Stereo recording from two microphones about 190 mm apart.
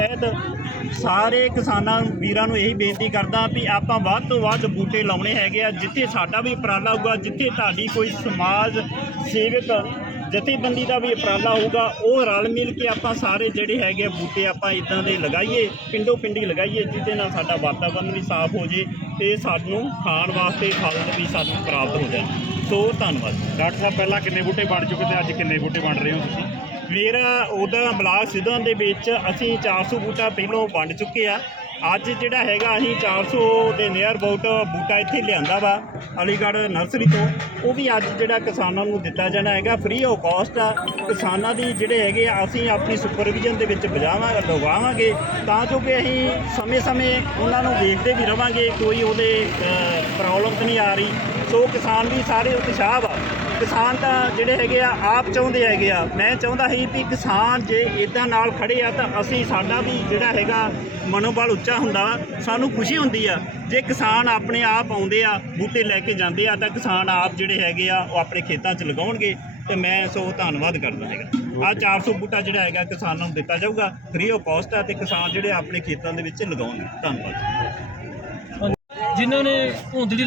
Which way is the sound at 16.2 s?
30° left (ahead or behind).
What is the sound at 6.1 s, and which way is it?
Speech, 40° left (ahead or behind).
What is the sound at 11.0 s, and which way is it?
Speech, 35° left (ahead or behind).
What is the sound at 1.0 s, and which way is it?
Speech, 15° left (ahead or behind).